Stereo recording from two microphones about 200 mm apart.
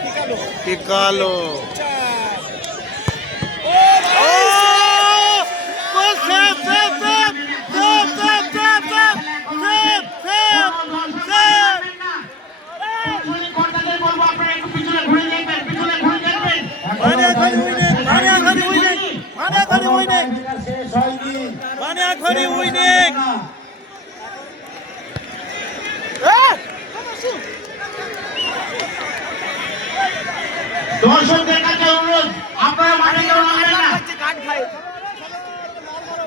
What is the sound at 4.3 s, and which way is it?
Crowd, centre (ahead or behind).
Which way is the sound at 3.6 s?
55° right (ahead or behind).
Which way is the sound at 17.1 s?
5° right (ahead or behind).